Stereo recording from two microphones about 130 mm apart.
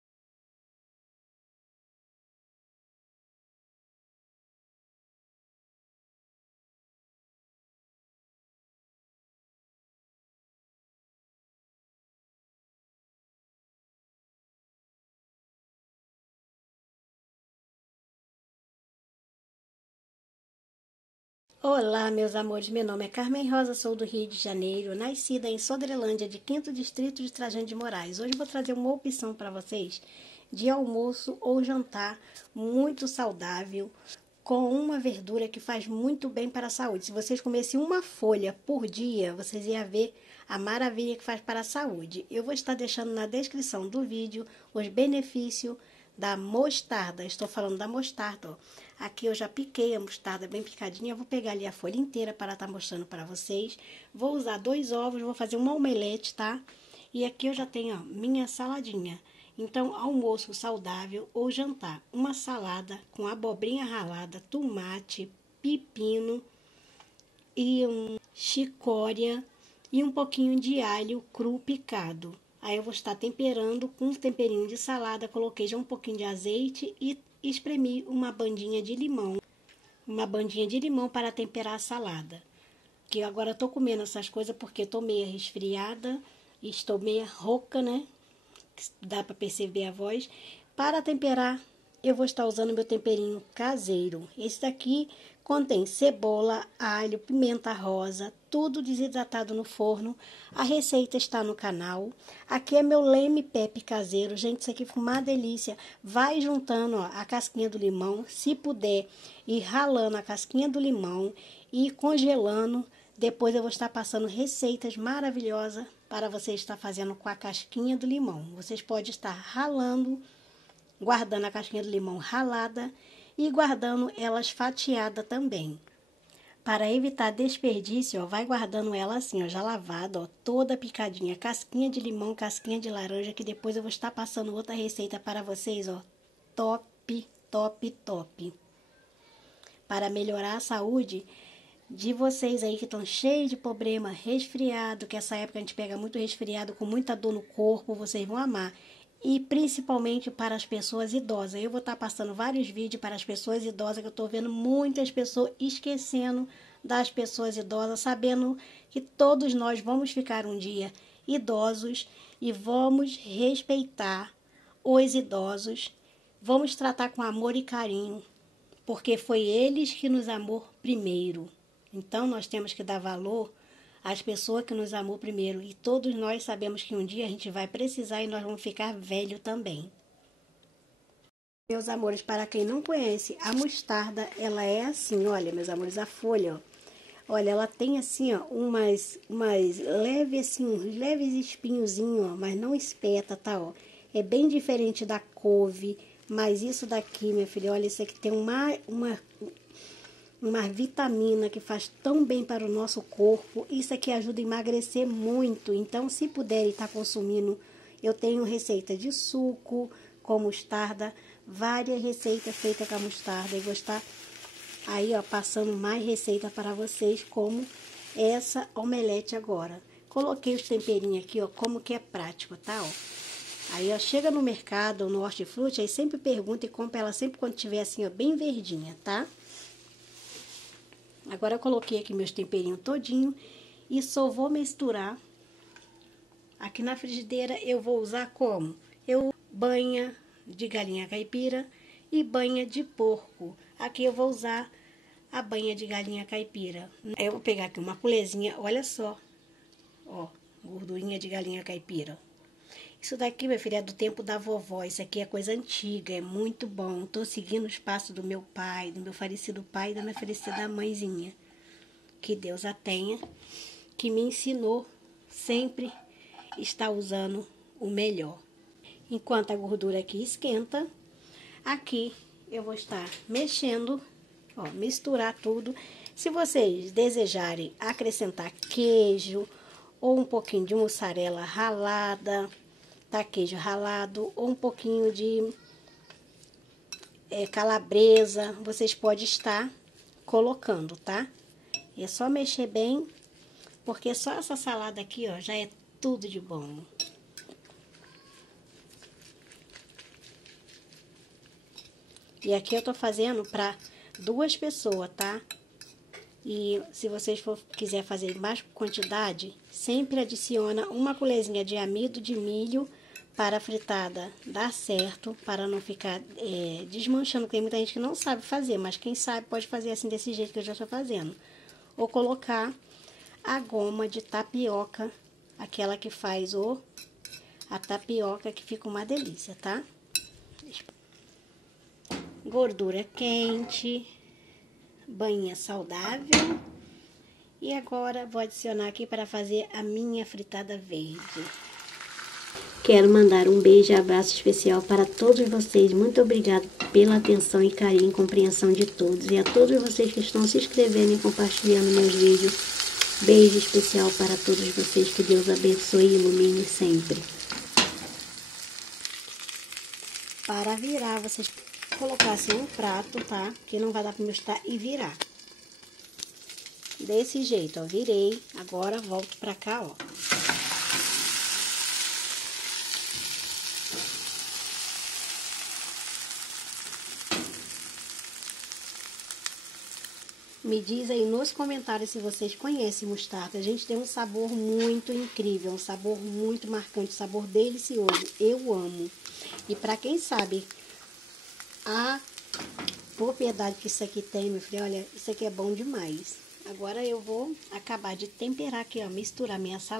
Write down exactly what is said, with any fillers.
Olá, meus amores, meu nome é Carmen Rosa, sou do Rio de Janeiro, nascida em Sodrelândia, de quinto Distrito de Trajano de Moraes. Hoje vou trazer uma opção para vocês de almoço ou jantar muito saudável, com uma verdura que faz muito bem para a saúde. Se vocês comessem uma folha por dia, vocês iam ver a maravilha que faz para a saúde. Eu vou estar deixando na descrição do vídeo os benefícios da mostarda. Estou falando da mostarda, ó. Aqui eu já piquei a mostarda bem picadinha. Eu vou pegar ali a folha inteira para estar mostrando para vocês. Vou usar dois ovos, vou fazer uma omelete, tá? E aqui eu já tenho, ó, minha saladinha. Então, almoço saudável ou jantar. Uma salada com abobrinha ralada, tomate, pepino e um chicória e um pouquinho de alho cru picado. Aí eu vou estar temperando com um temperinho de salada, coloquei já um pouquinho de azeite e espremi uma bandinha de limão. Uma bandinha de limão para temperar a salada. Que agora eu tô comendo essas coisas porque tô meio resfriada, estou meio rouca, né? Dá para perceber a voz. Para temperar, eu vou estar usando meu temperinho caseiro. Esse daqui contém cebola, alho, pimenta rosa, tudo desidratado no forno. A receita está no canal. Aqui é meu leme pepe caseiro. Gente, isso aqui foi uma delícia. Vai juntando, ó, a casquinha do limão. Se puder, ir ralando a casquinha do limão e congelando. Depois eu vou estar passando receitas maravilhosas para você estar fazendo com a casquinha do limão. Vocês podem estar ralando, guardando a casquinha do limão ralada e guardando elas fatiadas também. Para evitar desperdício, ó, vai guardando ela assim, ó, já lavada, ó, toda picadinha, casquinha de limão, casquinha de laranja, que depois eu vou estar passando outra receita para vocês, ó, top, top, top. Para melhorar a saúde de vocês aí que estão cheios de problema, resfriado, que essa época a gente pega muito resfriado, com muita dor no corpo, vocês vão amar. E principalmente para as pessoas idosas. Eu vou estar passando vários vídeos para as pessoas idosas, que eu estou vendo muitas pessoas esquecendo das pessoas idosas, sabendo que todos nós vamos ficar um dia idosos e vamos respeitar os idosos, vamos tratar com amor e carinho, porque foi eles que nos amou primeiro. Então nós temos que dar valor as pessoas que nos amou primeiro. E todos nós sabemos que um dia a gente vai precisar e nós vamos ficar velho também. Meus amores, para quem não conhece, a mostarda, ela é assim, olha, meus amores, a folha, ó. Olha, ela tem assim, ó, umas, umas leves, assim, uns leves espinhozinhos, ó, mas não espeta, tá, ó. É bem diferente da couve, mas isso daqui, minha filha, olha, isso aqui tem uma... uma uma vitamina que faz tão bem para o nosso corpo. Isso aqui ajuda a emagrecer muito. Então, se puderem estar consumindo, eu tenho receita de suco com mostarda, várias receitas feitas com a mostarda. E vou estar Aí, ó, passando mais receita para vocês, como essa omelete agora. Coloquei os temperinhos aqui, ó, como que é prático, tá, ó. Aí, ó, chega no mercado ou no hortifruti, aí sempre pergunta e compra ela sempre quando tiver assim, ó, bem verdinha, tá? Agora eu coloquei aqui meus temperinhos todinho e só vou misturar. Aqui na frigideira eu vou usar como? Eu banha de galinha caipira e banha de porco. Aqui eu vou usar a banha de galinha caipira. Eu vou pegar aqui uma colherzinha, olha só. Ó, gordurinha de galinha caipira. Isso daqui, meu filho, é do tempo da vovó. Isso aqui é coisa antiga, é muito bom. Tô seguindo os passos do meu pai, do meu falecido pai e da minha falecida mãezinha. Que Deus a tenha, que me ensinou sempre estar usando o melhor. Enquanto a gordura aqui esquenta, aqui eu vou estar mexendo, ó, misturar tudo. Se vocês desejarem acrescentar queijo ou um pouquinho de mussarela ralada, tá, queijo ralado, ou um pouquinho de é, calabresa, vocês podem estar colocando, tá? E é só mexer bem, porque só essa salada aqui, ó, já é tudo de bom. E aqui eu tô fazendo para duas pessoas, tá? E se vocês for, quiser fazer em mais quantidade, sempre adiciona uma colherzinha de amido de milho para a fritada dar certo, para não ficar é, desmanchando. Tem muita gente que não sabe fazer, mas quem sabe pode fazer assim desse jeito que eu já estou fazendo. Ou colocar a goma de tapioca, aquela que faz o, a tapioca, que fica uma delícia, tá? Gordura quente, banha saudável. E agora vou adicionar aqui para fazer a minha fritada verde. Quero mandar um beijo e abraço especial para todos vocês. Muito obrigada pela atenção e carinho e compreensão de todos. E a todos vocês que estão se inscrevendo e compartilhando meus vídeos. Beijo especial para todos vocês. Que Deus abençoe e ilumine sempre. Para virar, vocês colocassem um prato, tá? Que não vai dar para misturar e virar. Desse jeito, ó. Virei. Agora volto pra cá, ó. Me diz aí nos comentários se vocês conhecem mostarda. A gente tem um sabor muito incrível, um sabor muito marcante, um sabor delicioso. Eu amo. E para quem sabe a propriedade que isso aqui tem, meu filho, olha, isso aqui é bom demais. Agora eu vou acabar de temperar aqui, ó, misturar minha salada.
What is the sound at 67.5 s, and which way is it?
Speech, 5° right (ahead or behind).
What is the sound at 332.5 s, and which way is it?
Speech, 10° right (ahead or behind).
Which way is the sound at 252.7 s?
5° right (ahead or behind).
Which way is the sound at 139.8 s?
5° right (ahead or behind).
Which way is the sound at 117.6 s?
Centre (ahead or behind).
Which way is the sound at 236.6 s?
10° right (ahead or behind).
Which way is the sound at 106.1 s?
Centre (ahead or behind).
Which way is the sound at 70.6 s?
5° right (ahead or behind).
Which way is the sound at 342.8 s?
5° left (ahead or behind).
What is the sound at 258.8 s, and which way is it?
Speech, 10° right (ahead or behind).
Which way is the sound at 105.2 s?
20° right (ahead or behind).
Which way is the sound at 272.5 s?
15° left (ahead or behind).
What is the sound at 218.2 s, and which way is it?
Speech, 10° right (ahead or behind).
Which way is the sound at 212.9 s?
10° right (ahead or behind).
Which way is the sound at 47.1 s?
Centre (ahead or behind).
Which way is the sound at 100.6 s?
10° right (ahead or behind).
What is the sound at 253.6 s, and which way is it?
Speech, 5° right (ahead or behind).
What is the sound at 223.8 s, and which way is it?
Speech, 5° left (ahead or behind).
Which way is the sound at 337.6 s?
15° right (ahead or behind).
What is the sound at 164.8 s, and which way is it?
Speech, centre (ahead or behind).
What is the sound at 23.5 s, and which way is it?
A woman's voice, 15° right (ahead or behind).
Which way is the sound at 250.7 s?
5° right (ahead or behind).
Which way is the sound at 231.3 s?
Centre (ahead or behind).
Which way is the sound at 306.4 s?
5° right (ahead or behind).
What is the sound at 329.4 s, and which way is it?
Speech, 10° right (ahead or behind).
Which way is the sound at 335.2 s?
15° right (ahead or behind).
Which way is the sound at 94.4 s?
Centre (ahead or behind).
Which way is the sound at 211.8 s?
20° right (ahead or behind).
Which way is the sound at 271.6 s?
Centre (ahead or behind).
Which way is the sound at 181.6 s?
15° right (ahead or behind).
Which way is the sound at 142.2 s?
5° right (ahead or behind).